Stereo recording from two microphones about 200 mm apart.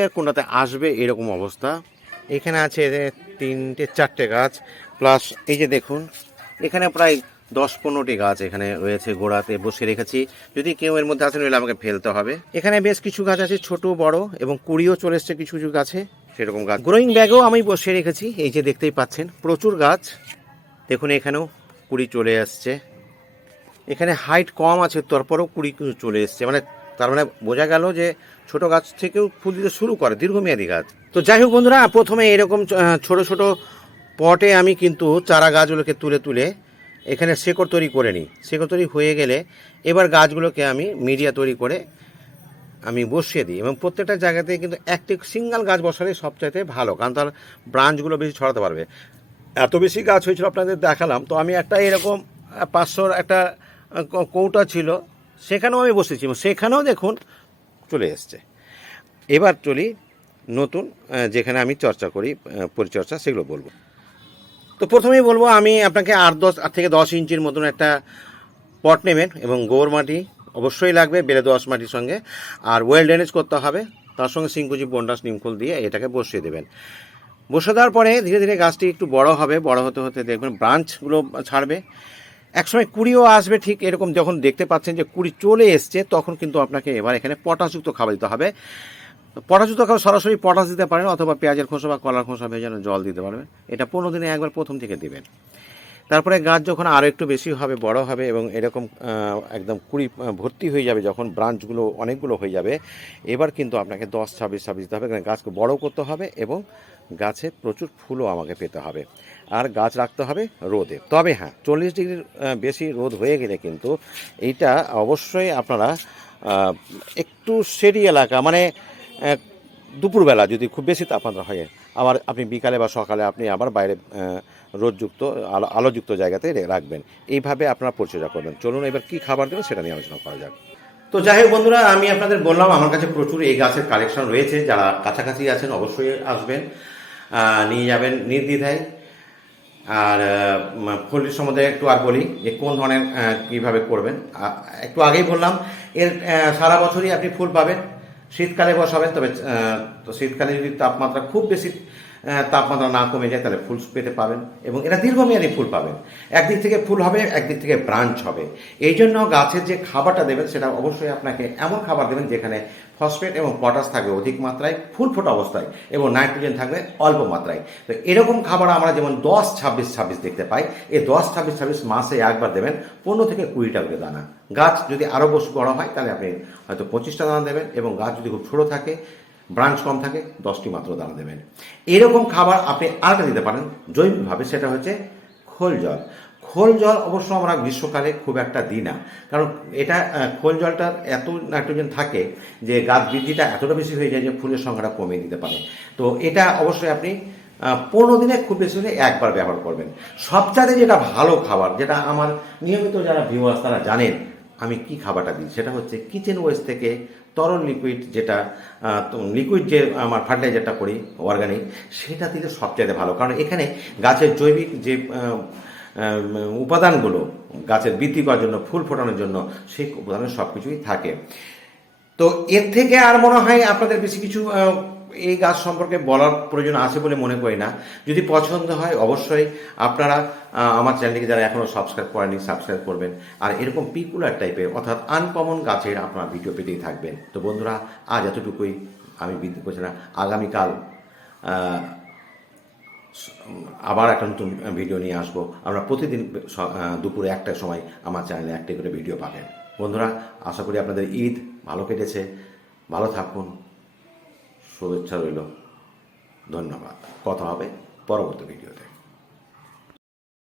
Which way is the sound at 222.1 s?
Centre (ahead or behind).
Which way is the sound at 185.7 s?
Centre (ahead or behind).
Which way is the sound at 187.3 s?
Centre (ahead or behind).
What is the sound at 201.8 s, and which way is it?
Speech, 15° right (ahead or behind).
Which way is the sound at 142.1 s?
Centre (ahead or behind).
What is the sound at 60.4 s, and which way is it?
Speech, centre (ahead or behind).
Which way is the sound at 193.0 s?
Centre (ahead or behind).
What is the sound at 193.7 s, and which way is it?
Speech, 15° right (ahead or behind).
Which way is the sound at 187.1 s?
15° right (ahead or behind).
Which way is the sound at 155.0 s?
Centre (ahead or behind).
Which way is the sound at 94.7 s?
Centre (ahead or behind).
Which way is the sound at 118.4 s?
10° right (ahead or behind).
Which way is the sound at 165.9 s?
5° right (ahead or behind).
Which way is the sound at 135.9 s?
15° right (ahead or behind).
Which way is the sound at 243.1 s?
Centre (ahead or behind).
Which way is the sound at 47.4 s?
Centre (ahead or behind).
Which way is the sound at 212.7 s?
Centre (ahead or behind).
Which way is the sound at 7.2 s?
Centre (ahead or behind).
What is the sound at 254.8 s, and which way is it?
Speech, 5° right (ahead or behind).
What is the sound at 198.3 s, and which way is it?
Speech, 15° right (ahead or behind).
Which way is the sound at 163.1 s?
Centre (ahead or behind).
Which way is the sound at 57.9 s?
Centre (ahead or behind).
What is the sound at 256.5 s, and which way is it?
Speech, centre (ahead or behind).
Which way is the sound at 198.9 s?
Centre (ahead or behind).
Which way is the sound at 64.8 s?
Centre (ahead or behind).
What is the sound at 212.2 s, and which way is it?
Speech, 15° right (ahead or behind).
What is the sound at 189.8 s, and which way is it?
Speech, centre (ahead or behind).